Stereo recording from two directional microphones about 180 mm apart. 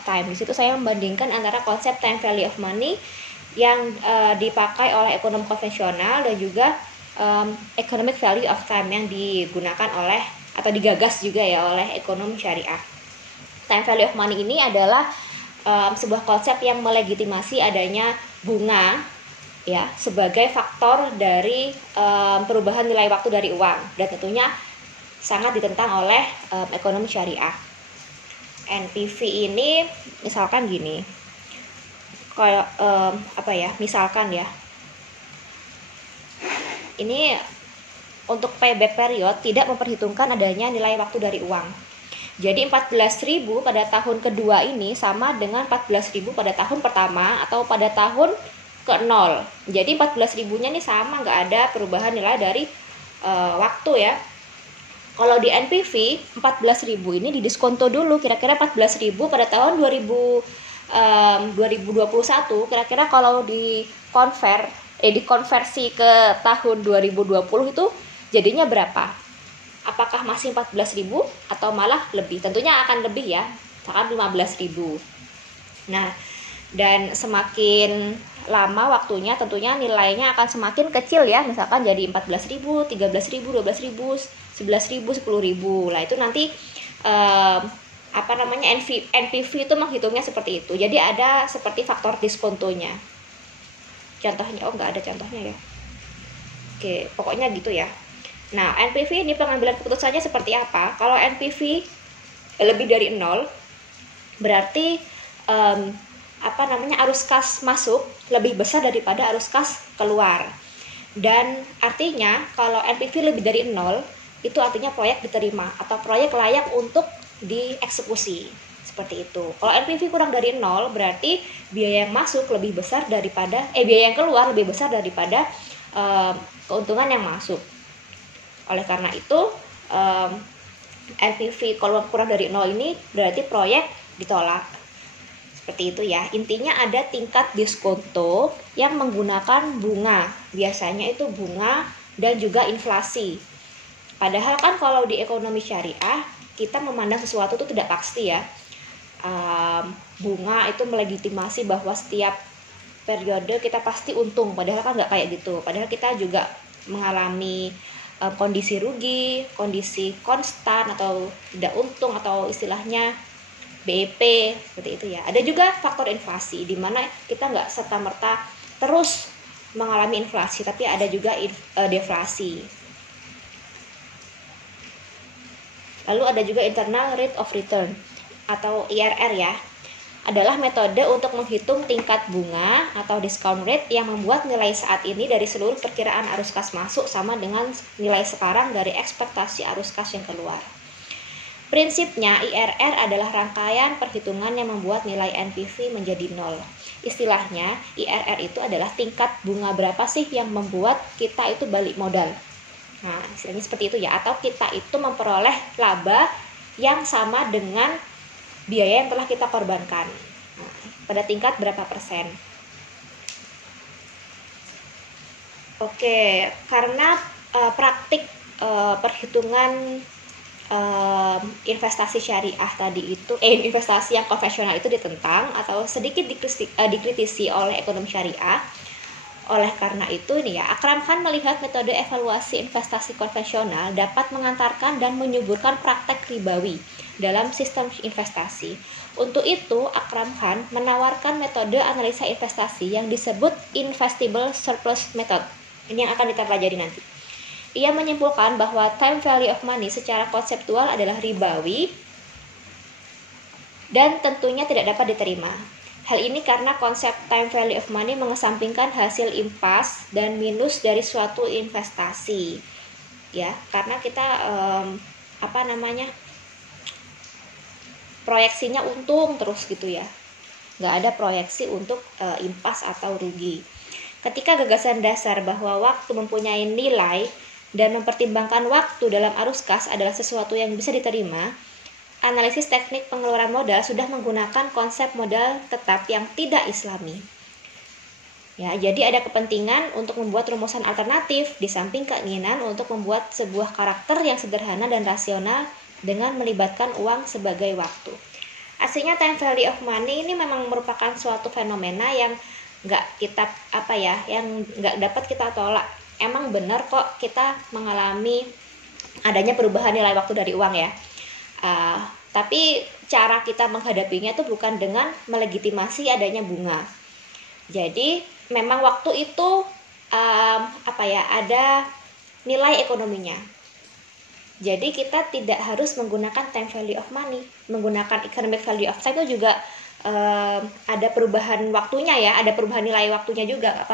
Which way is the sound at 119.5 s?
35° right (ahead or behind).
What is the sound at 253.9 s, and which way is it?
A woman's voice, 30° right (ahead or behind).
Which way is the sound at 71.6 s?
30° right (ahead or behind).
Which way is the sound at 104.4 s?
35° right (ahead or behind).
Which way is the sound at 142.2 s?
30° right (ahead or behind).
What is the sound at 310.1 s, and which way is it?
A woman's voice, 30° right (ahead or behind).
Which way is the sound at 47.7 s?
30° right (ahead or behind).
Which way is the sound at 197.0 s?
30° right (ahead or behind).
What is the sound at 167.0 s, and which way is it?
Speech, 30° right (ahead or behind).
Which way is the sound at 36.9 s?
30° right (ahead or behind).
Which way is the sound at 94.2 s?
35° right (ahead or behind).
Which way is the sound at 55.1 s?
35° right (ahead or behind).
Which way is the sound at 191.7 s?
30° right (ahead or behind).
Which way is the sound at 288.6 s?
35° right (ahead or behind).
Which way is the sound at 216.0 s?
40° right (ahead or behind).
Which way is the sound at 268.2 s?
35° right (ahead or behind).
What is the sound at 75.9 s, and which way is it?
Speech, 35° right (ahead or behind).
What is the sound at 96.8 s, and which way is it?
A woman's voice, 40° right (ahead or behind).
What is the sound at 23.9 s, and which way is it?
A woman's voice, 30° right (ahead or behind).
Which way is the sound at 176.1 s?
35° right (ahead or behind).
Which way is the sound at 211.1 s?
35° right (ahead or behind).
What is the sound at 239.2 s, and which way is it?
A woman's voice, 30° right (ahead or behind).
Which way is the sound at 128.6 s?
35° right (ahead or behind).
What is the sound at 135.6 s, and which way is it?
A woman's voice, 35° right (ahead or behind).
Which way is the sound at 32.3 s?
35° right (ahead or behind).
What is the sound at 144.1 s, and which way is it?
A woman's voice, 35° right (ahead or behind).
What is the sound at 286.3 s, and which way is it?
A woman's voice, 35° right (ahead or behind).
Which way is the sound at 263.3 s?
35° right (ahead or behind).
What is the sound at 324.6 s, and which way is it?
A woman's voice, 35° right (ahead or behind).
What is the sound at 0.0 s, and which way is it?
Speech, 25° right (ahead or behind).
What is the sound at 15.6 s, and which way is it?
Speech, 35° right (ahead or behind).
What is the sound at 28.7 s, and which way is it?
A woman's voice, 40° right (ahead or behind).